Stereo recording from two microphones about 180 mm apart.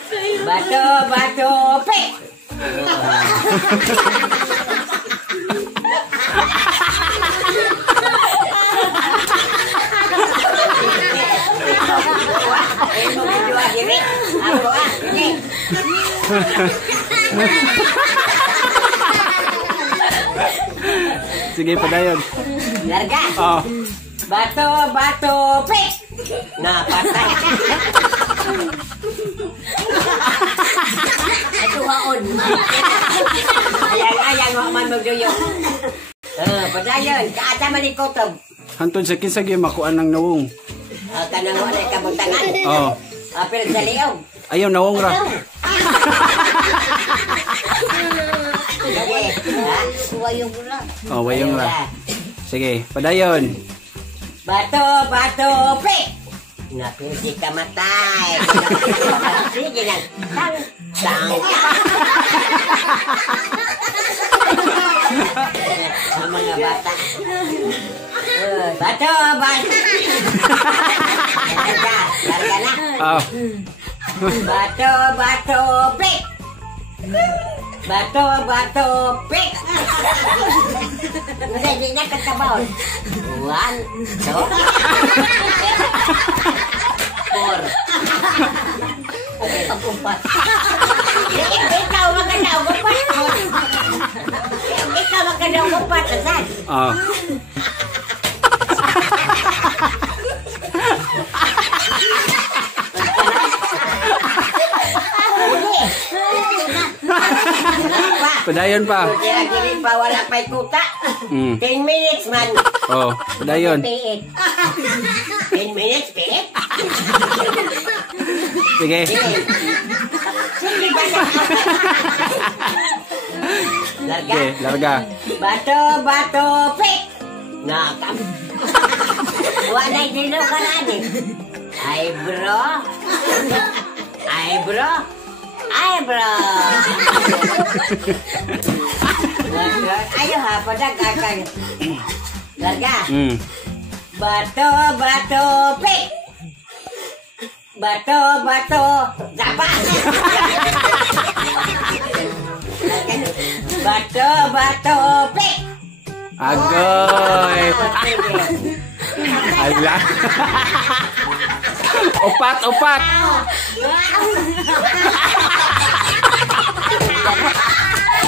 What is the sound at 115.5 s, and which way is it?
Speech, 15° right (ahead or behind).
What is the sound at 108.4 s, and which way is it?
Speech, centre (ahead or behind).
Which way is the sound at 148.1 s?
10° right (ahead or behind).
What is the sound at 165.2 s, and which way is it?
Snicker, 5° right (ahead or behind).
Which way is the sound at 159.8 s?
10° right (ahead or behind).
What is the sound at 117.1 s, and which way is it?
Speech, centre (ahead or behind).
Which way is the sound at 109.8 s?
15° right (ahead or behind).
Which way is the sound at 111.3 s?
Centre (ahead or behind).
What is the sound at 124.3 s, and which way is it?
Speech, 5° right (ahead or behind).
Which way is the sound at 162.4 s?
5° right (ahead or behind).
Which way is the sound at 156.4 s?
5° right (ahead or behind).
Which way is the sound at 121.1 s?
5° right (ahead or behind).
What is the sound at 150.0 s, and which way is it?
Music, centre (ahead or behind).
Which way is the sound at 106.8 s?
5° left (ahead or behind).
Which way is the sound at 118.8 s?
5° right (ahead or behind).